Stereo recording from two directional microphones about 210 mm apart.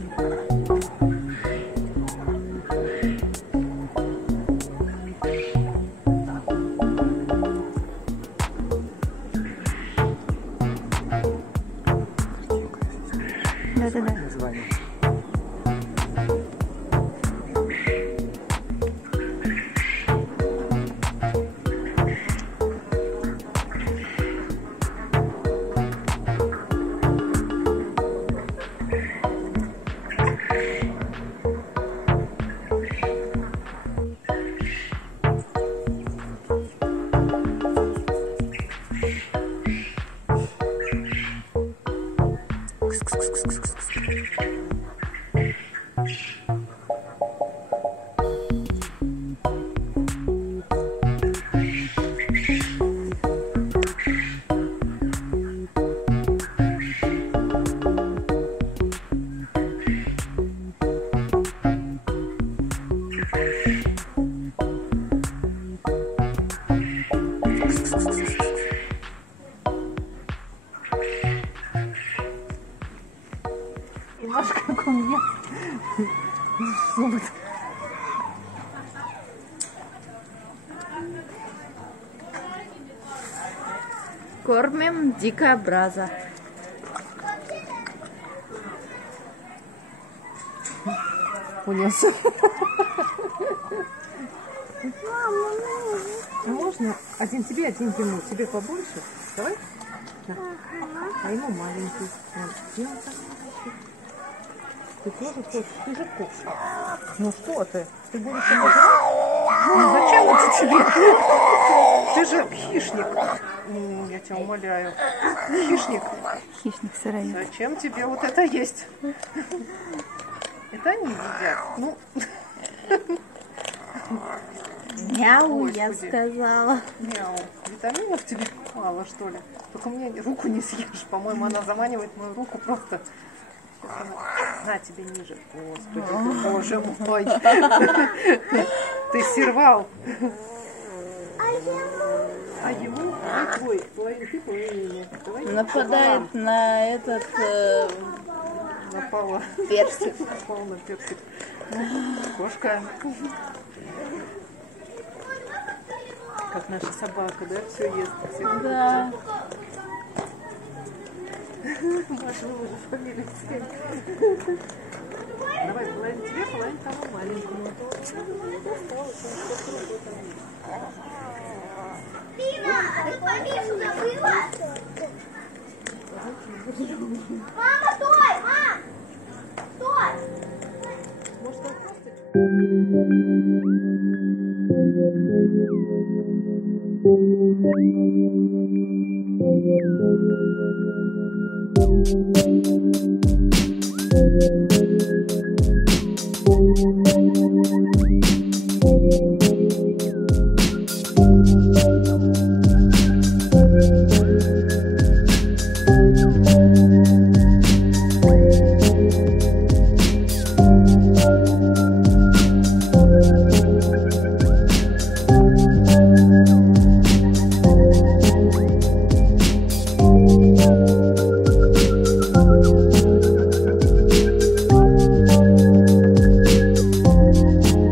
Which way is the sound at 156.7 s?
40° left (ahead or behind).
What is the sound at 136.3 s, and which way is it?
Speech, 40° left (ahead or behind).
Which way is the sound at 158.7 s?
25° left (ahead or behind).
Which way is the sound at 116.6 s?
5° right (ahead or behind).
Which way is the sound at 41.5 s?
35° left (ahead or behind).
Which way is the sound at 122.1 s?
35° left (ahead or behind).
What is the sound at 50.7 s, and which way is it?
Music, centre (ahead or behind).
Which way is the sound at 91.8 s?
20° right (ahead or behind).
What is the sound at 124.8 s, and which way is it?
Speech, 35° left (ahead or behind).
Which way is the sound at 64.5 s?
Centre (ahead or behind).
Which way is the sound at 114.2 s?
35° left (ahead or behind).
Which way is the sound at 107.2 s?
5° left (ahead or behind).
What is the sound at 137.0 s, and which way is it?
Speech, 40° left (ahead or behind).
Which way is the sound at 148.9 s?
45° left (ahead or behind).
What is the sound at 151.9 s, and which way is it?
Speech, 25° left (ahead or behind).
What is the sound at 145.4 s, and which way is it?
Speech, 35° left (ahead or behind).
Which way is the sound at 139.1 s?
45° left (ahead or behind).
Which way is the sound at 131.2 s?
35° left (ahead or behind).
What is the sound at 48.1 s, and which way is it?
Music, centre (ahead or behind).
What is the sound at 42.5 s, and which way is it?
Music, centre (ahead or behind).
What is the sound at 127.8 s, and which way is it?
Speech, 30° left (ahead or behind).